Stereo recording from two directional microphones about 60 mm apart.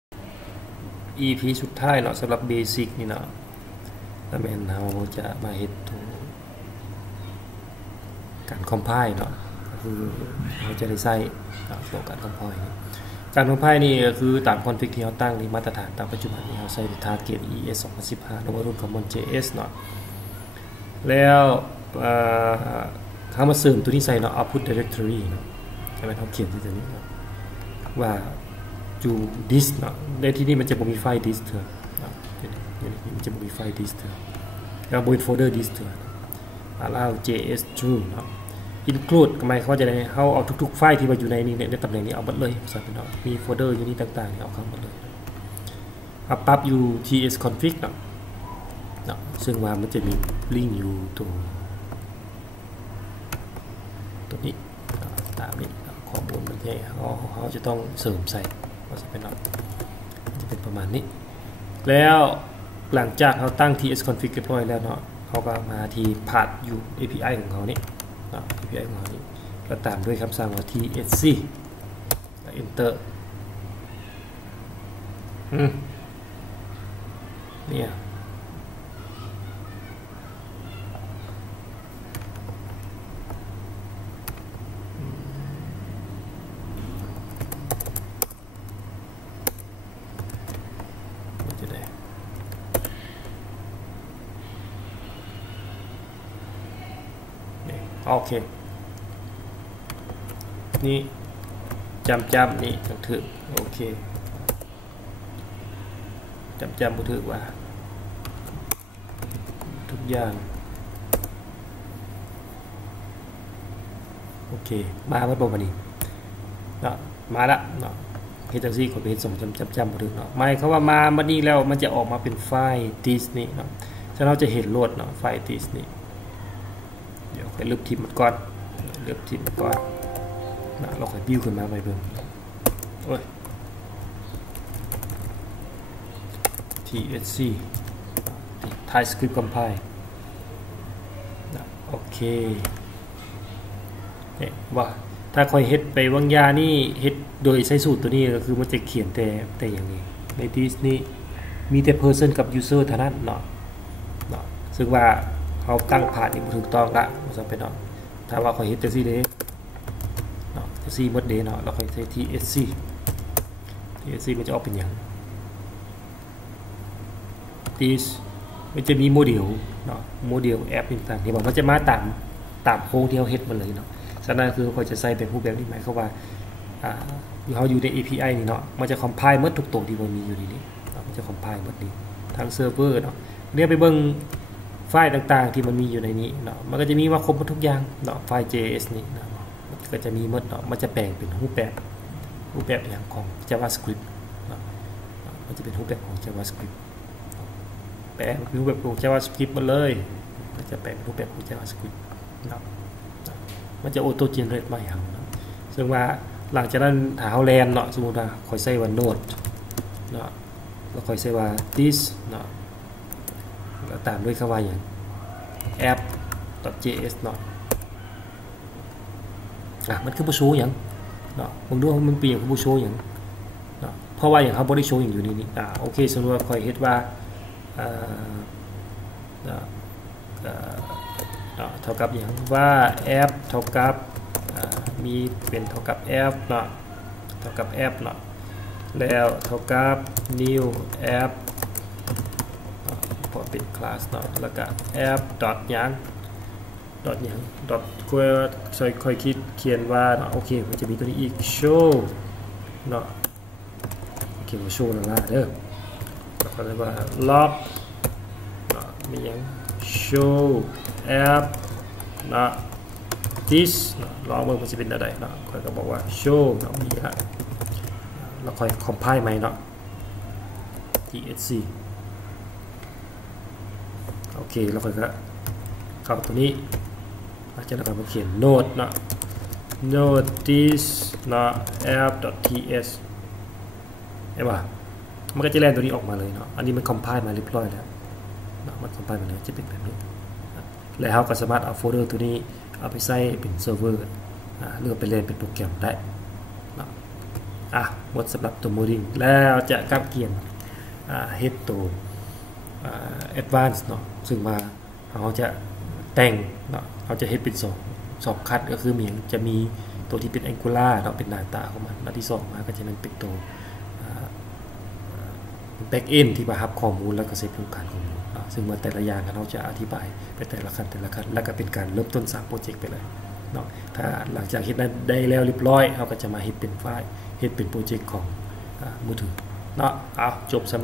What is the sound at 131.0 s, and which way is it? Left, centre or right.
Speech, centre.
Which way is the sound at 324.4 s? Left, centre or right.
Centre.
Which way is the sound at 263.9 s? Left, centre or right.
Centre.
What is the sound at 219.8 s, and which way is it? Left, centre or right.
Speech, centre.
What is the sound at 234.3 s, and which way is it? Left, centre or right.
Typing, centre.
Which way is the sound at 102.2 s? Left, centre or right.
Centre.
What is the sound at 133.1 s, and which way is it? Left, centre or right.
A man's voice, centre.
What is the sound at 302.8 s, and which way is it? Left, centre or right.
Speech, centre.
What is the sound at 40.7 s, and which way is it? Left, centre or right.
Speech, centre.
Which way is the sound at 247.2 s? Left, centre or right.
Centre.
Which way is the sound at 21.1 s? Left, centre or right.
Centre.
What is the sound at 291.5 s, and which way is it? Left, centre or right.
Speech, centre.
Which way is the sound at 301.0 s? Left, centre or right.
Centre.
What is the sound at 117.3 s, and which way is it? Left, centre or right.
Speech, centre.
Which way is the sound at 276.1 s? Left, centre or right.
Centre.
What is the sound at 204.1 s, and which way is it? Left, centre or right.
Speech, centre.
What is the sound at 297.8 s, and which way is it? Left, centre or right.
Speech, centre.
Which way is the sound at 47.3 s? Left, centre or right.
Centre.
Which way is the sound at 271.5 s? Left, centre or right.
Centre.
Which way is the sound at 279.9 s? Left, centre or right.
Centre.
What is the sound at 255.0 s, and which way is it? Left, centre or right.
Speech, centre.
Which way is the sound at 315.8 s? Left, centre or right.
Centre.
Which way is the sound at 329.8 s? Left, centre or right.
Centre.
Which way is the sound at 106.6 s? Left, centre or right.
Centre.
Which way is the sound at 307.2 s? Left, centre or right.
Centre.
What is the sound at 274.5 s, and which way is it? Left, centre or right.
Speech, centre.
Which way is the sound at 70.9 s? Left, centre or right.
Centre.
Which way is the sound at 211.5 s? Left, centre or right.
Centre.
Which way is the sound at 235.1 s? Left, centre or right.
Centre.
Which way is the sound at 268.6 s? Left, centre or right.
Centre.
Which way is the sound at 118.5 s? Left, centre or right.
Centre.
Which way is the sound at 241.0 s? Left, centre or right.
Centre.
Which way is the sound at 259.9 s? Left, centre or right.
Centre.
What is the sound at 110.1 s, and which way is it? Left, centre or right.
Speech, centre.